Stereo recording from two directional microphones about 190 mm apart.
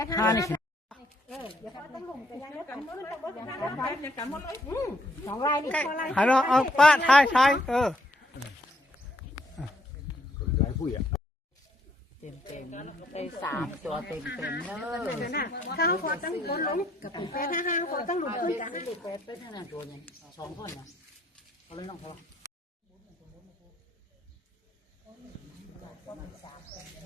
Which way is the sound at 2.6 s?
15° left (ahead or behind).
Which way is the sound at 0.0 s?
20° left (ahead or behind).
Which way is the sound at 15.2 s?
60° left (ahead or behind).